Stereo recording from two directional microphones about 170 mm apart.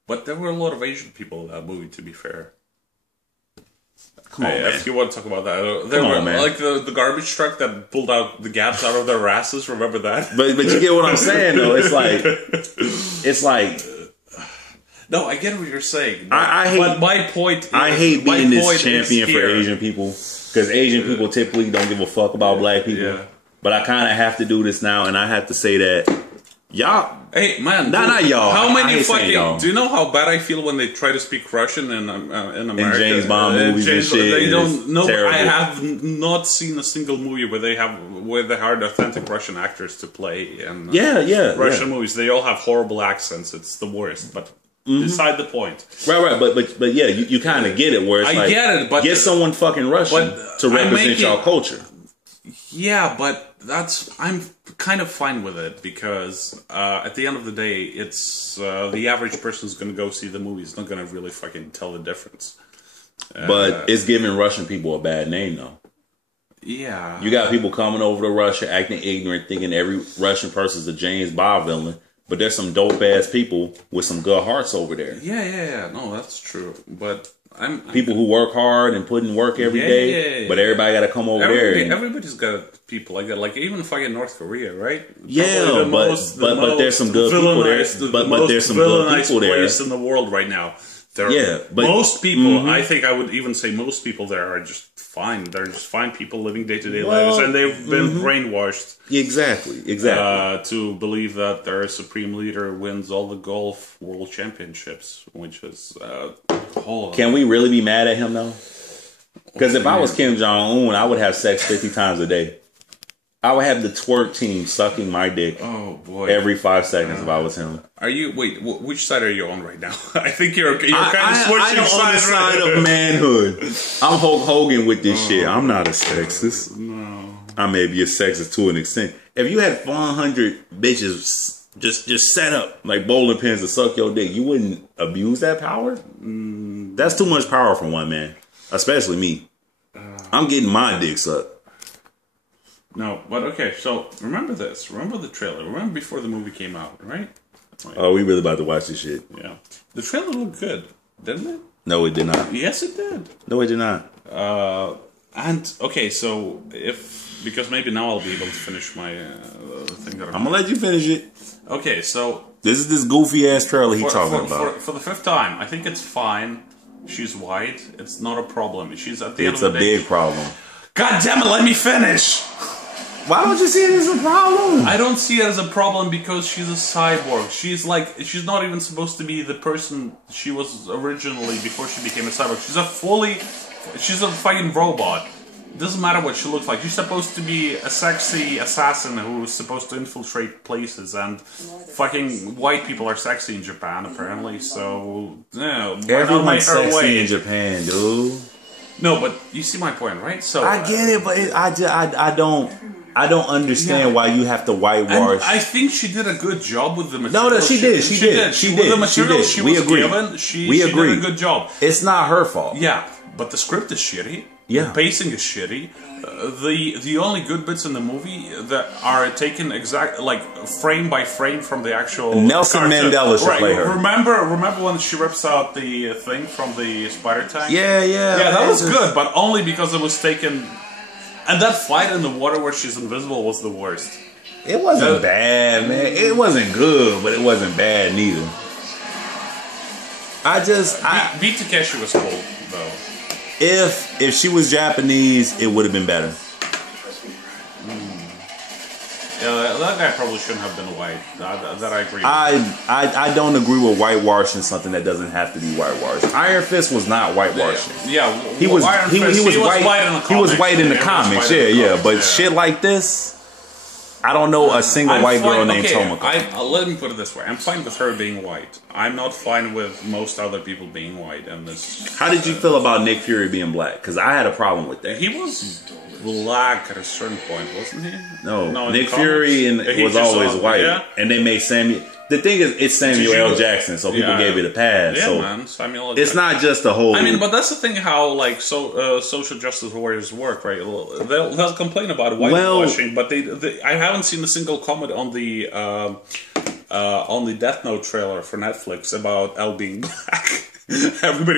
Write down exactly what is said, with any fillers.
But there were a lot of Asian people in that movie, to be fair. Come on, hey, man. If you want to talk about that, there Come were on, man. like the, the garbage truck that pulled out the gaps out of their asses. Remember that? But but you get what I'm saying, though. It's like it's like. No, I get what you're saying. No, I, I hate. But my point. Is, I hate being this champion for Asian people because Asian people typically don't give a fuck about black people. Yeah. But I kind of have to do this now, and I have to say that y'all. Hey man, nah, not y'all. How many fucking? Do you know how bad I feel when they try to speak Russian in uh, in America? In James Bond uh, movies James, and shit. They don't. No, terrible. I have not seen a single movie where they have where they hired authentic Russian actors to play. And uh, yeah, yeah, Russian yeah. movies. They all have horrible accents. It's the worst. But mm-hmm. beside the point. Right, right. But but but yeah, you, you kind of get it. Where it's I like, get it. But get someone fucking Russian but to represent y'all culture. Yeah, but that's I'm kind of fine with it because uh, at the end of the day, it's uh, the average person who's going to go see the movie is not going to really fucking tell the difference. But uh, it's giving Russian people a bad name, though. Yeah, you got people coming over to Russia acting ignorant, thinking every Russian person is a James Bond villain. But there's some dope ass people with some good hearts over there. Yeah, yeah, yeah. No, that's true. But. I'm, I'm people who work hard and put in work every yeah, day, yeah, yeah, but everybody got to come over everybody, there. And, everybody's got people like that, like even fucking North Korea, right? Yeah, but most, but, but there's some good people there. The, but, the but there's some good people there. Place in the world right now. There yeah, but most people, mm-hmm. I think I would even say most people there are just fine. They're just fine people living day to day lives, and they've been mm-hmm. brainwashed. Exactly, exactly. Uh, to believe that their supreme leader wins all the golf world championships, which is. Uh, whole Can we really be mad at him though? Because if I was Kim Jong Un, I would have sex fifty times a day. I would have the twerk team sucking my dick. Oh boy! Every five seconds, uh, if I was him. Are you? Wait, which side are you on right now? I think you're you're I, kind of switching I, I sides. On the side right? of manhood. I'm Hulk Hogan with this oh, shit. I'm not a sexist. No, I may be a sexist to an extent. If you had four hundred bitches just just set up like bowling pins to suck your dick, you wouldn't abuse that power. Mm. That's too much power for one man, especially me. Uh, I'm getting my dick sucked. No, but okay, so remember this. Remember the trailer. Remember before the movie came out, right? Like, oh, we really about to watch this shit. Yeah. The trailer looked good. Didn't it? No, it did not. Yes, it did. No, it did not. Uh, and, okay, so if... Because maybe now I'll be able to finish my uh, thing that I'm... I'm gonna let you finish it. Okay, so... This is this goofy-ass trailer he's talking for, about. For, for the fifth time, I think it's fine. She's white. It's not a problem. She's at the it's end of the day... It's a big problem. God damn it, let me finish! Why don't you see it as a problem? I don't see it as a problem because she's a cyborg. She's like, she's not even supposed to be the person she was originally before she became a cyborg. She's a fully, she's a fucking robot. It doesn't matter what she looks like. She's supposed to be a sexy assassin who's supposed to infiltrate places, and fucking white people are sexy in Japan apparently. So, yeah, everyone's sexy in Japan, dude. No, but you see my point, right? So I get it, but it, I just, I, I don't. I don't understand yeah. why you have to whitewash. And I think she did a good job with the material. No, no, she did. She, she did. She, she did. With the material she, she was agree. given, she, we she agree. did a good job. It's not her fault. Yeah, but the script is shitty. Yeah. The pacing is shitty. Uh, the the only good bits in the movie that are taken exact like frame by frame from the actual Nelson cartoon. Mandela should right. play her. Remember, remember when she rips out the thing from the spider tank? Yeah, yeah. Yeah, that was good, but only because it was taken. And that fight in the water where she's invisible was the worst. It wasn't uh, bad, man. It wasn't good, but it wasn't bad neither. I just I, Beat Takeshi was cool though. If if she was Japanese, it would have been better. Mm. Yeah, that guy probably shouldn't have been white. That, that I agree with. I, I I don't agree with whitewashing something that doesn't have to be whitewashed. Iron Fist was not whitewashing. Yeah, yeah. He was Iron he, Fist, he was he white. Was white in the he was white in the comics. Yeah, yeah. Comics, but yeah. shit like this, I don't know a single I'm white fine, girl named okay, Tomoko. I, uh, let me put it this way: I'm fine with her being white. I'm not fine with most other people being white. And this. How did you uh, feel about Nick Fury being black? Because I had a problem with that. He was black at a certain point, wasn't he? No, no Nick Fury and yeah, was always saw, white, yeah. and they made Samuel. The thing is, it's Samuel L. Jackson, so people yeah. gave it a pass. Yeah, so man, Samuel L. Jackson. It's not just a whole. I mean, but that's the thing how like so uh, social justice warriors work, right? They'll they'll complain about whitewashing, well, but they, they I haven't seen a single comment on the uh, uh, on the Death Note trailer for Netflix about Elle being black. Everybody.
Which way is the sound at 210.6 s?
10° right (ahead or behind).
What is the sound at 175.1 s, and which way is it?
Speech, 10° right (ahead or behind).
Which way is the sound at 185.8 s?
10° right (ahead or behind).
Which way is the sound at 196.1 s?
15° right (ahead or behind).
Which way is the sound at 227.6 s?
10° right (ahead or behind).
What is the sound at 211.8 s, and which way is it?
Speech, 15° right (ahead or behind).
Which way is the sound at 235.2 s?
15° right (ahead or behind).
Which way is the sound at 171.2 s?
5° right (ahead or behind).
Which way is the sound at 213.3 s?
5° right (ahead or behind).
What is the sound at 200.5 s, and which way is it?
Speech, 20° right (ahead or behind).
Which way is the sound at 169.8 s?
15° right (ahead or behind).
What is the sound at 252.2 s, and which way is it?
Speech, 20° right (ahead or behind).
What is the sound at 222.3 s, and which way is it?
Speech, 15° right (ahead or behind).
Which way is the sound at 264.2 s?
5° right (ahead or behind).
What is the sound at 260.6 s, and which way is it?
A man's voice, centre (ahead or behind).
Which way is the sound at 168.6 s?
Centre (ahead or behind).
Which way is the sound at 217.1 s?
5° right (ahead or behind).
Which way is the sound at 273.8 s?
10° right (ahead or behind).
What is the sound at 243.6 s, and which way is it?
Speech, 20° right (ahead or behind).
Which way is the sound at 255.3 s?
15° right (ahead or behind).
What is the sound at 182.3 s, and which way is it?
Speech, 10° right (ahead or behind).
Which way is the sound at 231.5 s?
Centre (ahead or behind).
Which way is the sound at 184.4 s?
10° right (ahead or behind).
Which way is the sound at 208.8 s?
10° right (ahead or behind).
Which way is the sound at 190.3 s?
15° right (ahead or behind).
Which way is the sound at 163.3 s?
20° right (ahead or behind).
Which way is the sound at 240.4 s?
15° right (ahead or behind).